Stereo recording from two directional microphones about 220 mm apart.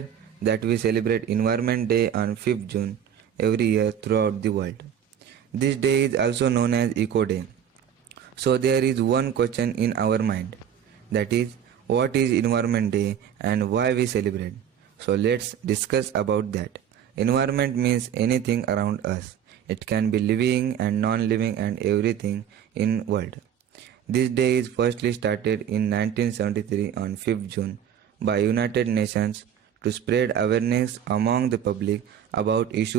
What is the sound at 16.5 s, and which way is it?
Speech, 50° right (ahead or behind).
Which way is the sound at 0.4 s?
50° right (ahead or behind).